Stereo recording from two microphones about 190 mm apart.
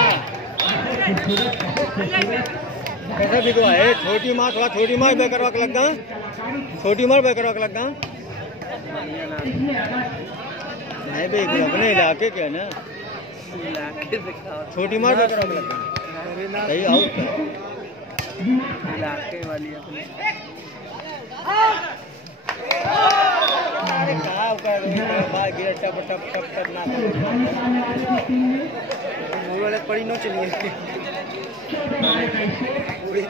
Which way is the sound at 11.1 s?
40° left (ahead or behind).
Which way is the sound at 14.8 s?
45° left (ahead or behind).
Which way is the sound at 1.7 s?
5° right (ahead or behind).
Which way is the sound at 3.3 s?
45° left (ahead or behind).